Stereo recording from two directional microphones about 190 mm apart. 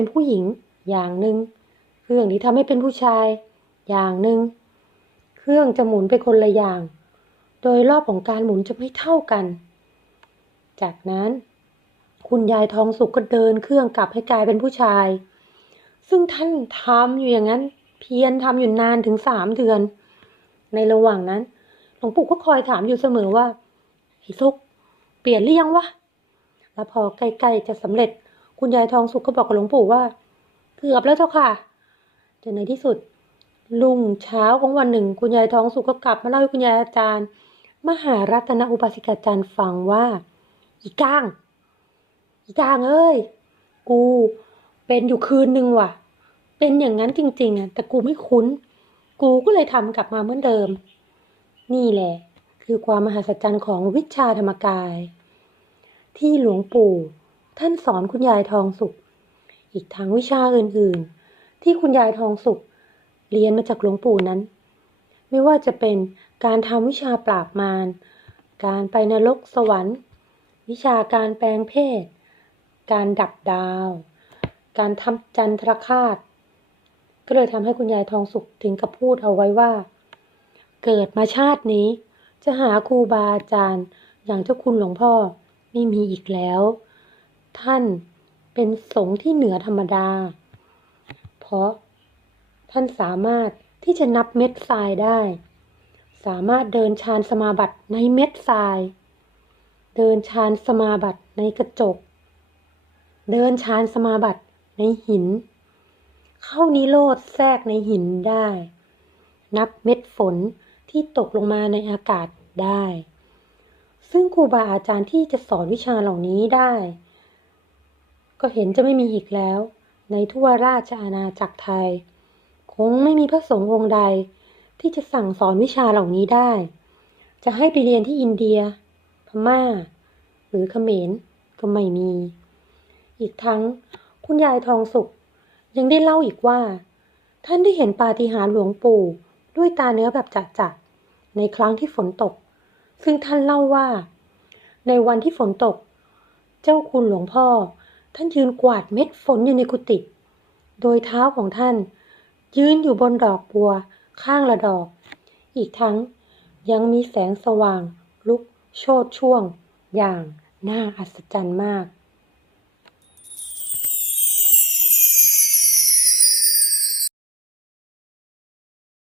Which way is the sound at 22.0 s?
20° right (ahead or behind).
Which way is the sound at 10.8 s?
20° right (ahead or behind).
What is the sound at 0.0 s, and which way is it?
Speech, 20° right (ahead or behind).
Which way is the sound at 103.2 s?
20° right (ahead or behind).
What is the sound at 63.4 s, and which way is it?
A woman's voice, 20° right (ahead or behind).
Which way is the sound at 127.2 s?
20° right (ahead or behind).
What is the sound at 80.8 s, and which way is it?
A woman's voice, 25° right (ahead or behind).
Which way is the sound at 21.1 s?
20° right (ahead or behind).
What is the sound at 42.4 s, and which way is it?
A woman's voice, 20° right (ahead or behind).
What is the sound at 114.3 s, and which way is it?
Speech, 25° right (ahead or behind).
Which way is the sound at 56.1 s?
15° right (ahead or behind).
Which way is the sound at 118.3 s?
20° right (ahead or behind).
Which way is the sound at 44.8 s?
25° right (ahead or behind).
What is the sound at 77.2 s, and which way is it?
A woman's voice, 25° right (ahead or behind).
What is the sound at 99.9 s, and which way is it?
A woman's voice, 25° right (ahead or behind).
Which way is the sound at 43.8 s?
20° right (ahead or behind).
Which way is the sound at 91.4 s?
20° right (ahead or behind).